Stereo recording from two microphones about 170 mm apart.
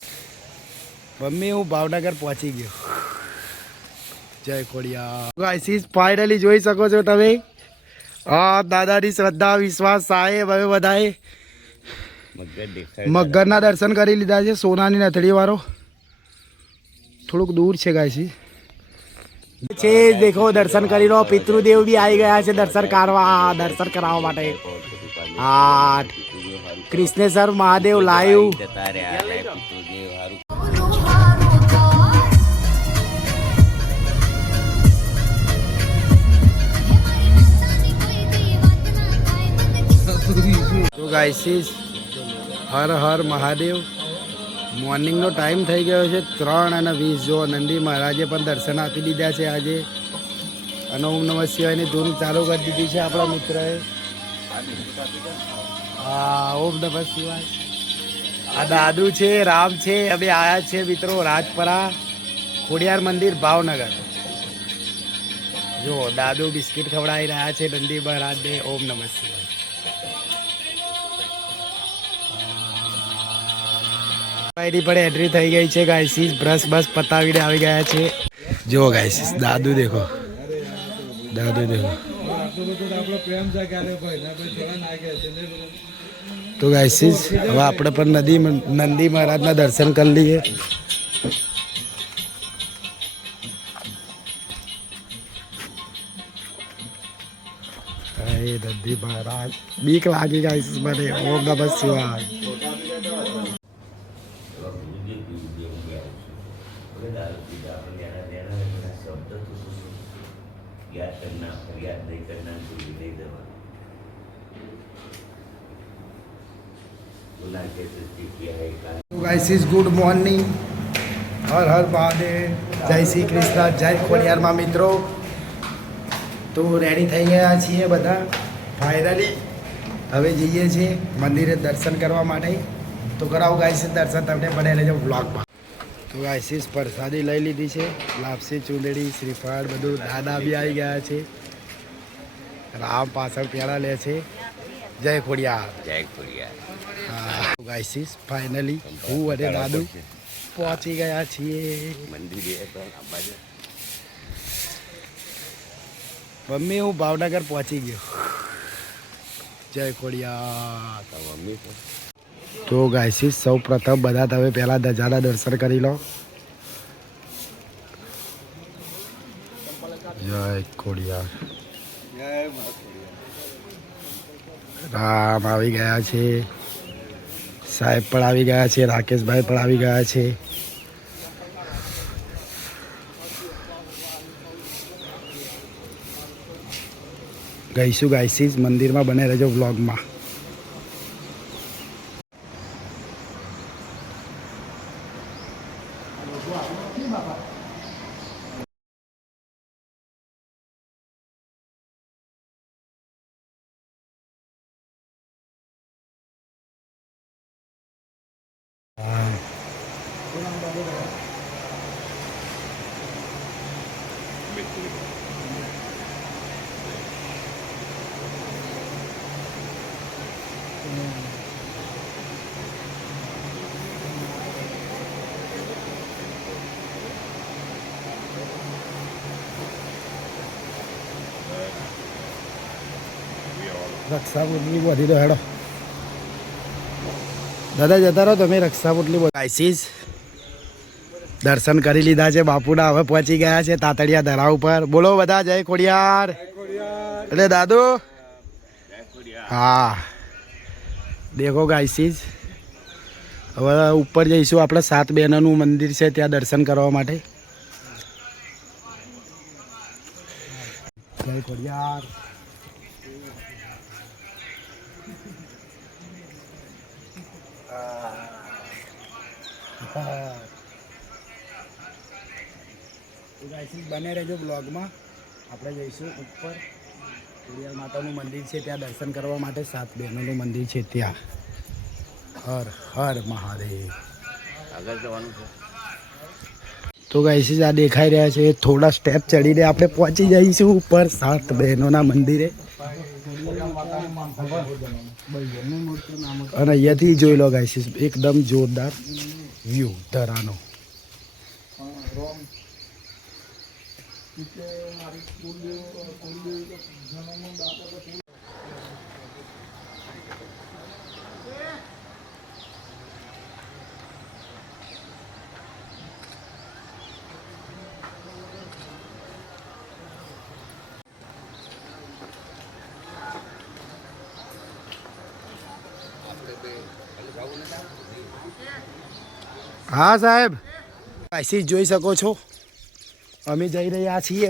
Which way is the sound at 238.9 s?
5° left (ahead or behind).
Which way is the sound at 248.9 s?
Centre (ahead or behind).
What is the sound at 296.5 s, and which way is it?
Speech, 30° left (ahead or behind).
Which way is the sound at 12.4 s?
90° left.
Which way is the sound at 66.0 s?
10° right (ahead or behind).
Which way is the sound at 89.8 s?
20° left (ahead or behind).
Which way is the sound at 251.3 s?
10° left (ahead or behind).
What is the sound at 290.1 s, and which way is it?
Speech, 25° left (ahead or behind).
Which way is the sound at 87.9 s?
10° right (ahead or behind).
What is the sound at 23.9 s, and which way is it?
Speech, centre (ahead or behind).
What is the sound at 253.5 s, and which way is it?
A man's voice, centre (ahead or behind).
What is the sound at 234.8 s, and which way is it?
Speech, 60° left (ahead or behind).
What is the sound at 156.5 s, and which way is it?
Speech, 5° right (ahead or behind).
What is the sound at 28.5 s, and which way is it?
Speech, 30° left (ahead or behind).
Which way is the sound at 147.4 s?
Centre (ahead or behind).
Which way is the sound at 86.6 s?
15° left (ahead or behind).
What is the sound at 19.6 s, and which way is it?
Speech, 5° left (ahead or behind).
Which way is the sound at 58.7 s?
10° right (ahead or behind).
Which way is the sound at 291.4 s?
15° left (ahead or behind).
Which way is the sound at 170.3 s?
Centre (ahead or behind).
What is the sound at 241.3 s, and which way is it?
A man's voice, 5° left (ahead or behind).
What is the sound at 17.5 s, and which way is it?
Speech, 5° right (ahead or behind).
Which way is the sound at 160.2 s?
10° right (ahead or behind).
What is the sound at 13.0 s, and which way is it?
A man's voice, 75° left (ahead or behind).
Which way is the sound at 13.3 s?
Centre (ahead or behind).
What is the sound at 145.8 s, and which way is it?
Speech, 20° left (ahead or behind).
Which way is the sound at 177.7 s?
10° left (ahead or behind).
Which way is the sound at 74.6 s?
5° right (ahead or behind).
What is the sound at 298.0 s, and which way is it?
Speech, 25° left (ahead or behind).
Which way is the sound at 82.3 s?
45° right (ahead or behind).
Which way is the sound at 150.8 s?
5° right (ahead or behind).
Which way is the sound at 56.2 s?
10° right (ahead or behind).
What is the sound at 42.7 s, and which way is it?
Speech, centre (ahead or behind).